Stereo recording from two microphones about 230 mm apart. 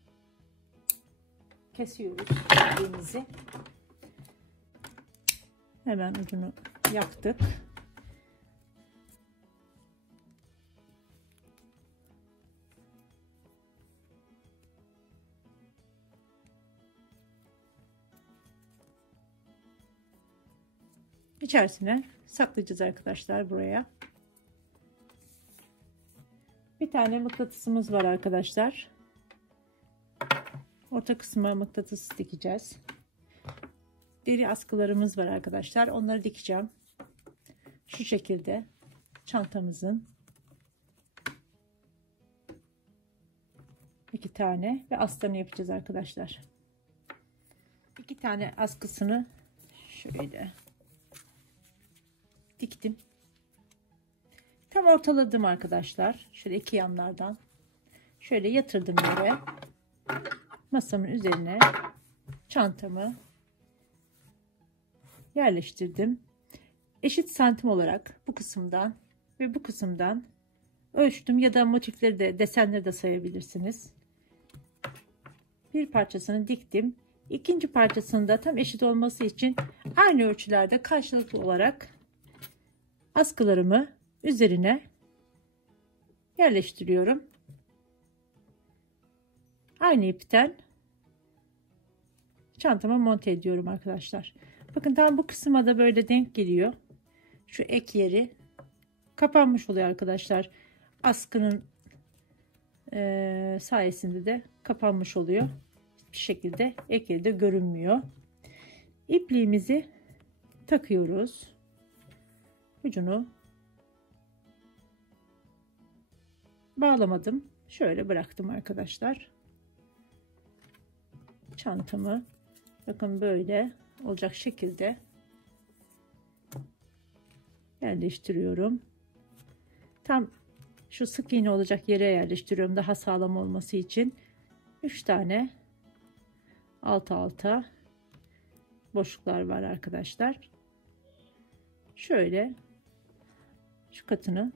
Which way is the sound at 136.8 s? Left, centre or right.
Right.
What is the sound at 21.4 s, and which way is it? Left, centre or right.
A woman's voice, right.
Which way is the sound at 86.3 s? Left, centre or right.
Right.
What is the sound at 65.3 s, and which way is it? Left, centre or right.
A woman's voice, right.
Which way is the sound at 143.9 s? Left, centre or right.
Right.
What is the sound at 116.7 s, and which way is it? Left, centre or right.
Speech, right.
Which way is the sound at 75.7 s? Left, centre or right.
Right.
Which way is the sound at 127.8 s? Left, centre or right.
Right.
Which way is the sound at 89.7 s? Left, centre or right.
Right.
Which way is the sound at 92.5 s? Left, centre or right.
Right.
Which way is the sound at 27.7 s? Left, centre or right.
Right.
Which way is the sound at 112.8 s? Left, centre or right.
Right.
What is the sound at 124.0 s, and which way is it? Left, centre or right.
Speech, right.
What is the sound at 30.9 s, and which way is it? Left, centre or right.
A woman's voice, right.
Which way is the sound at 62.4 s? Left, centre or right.
Right.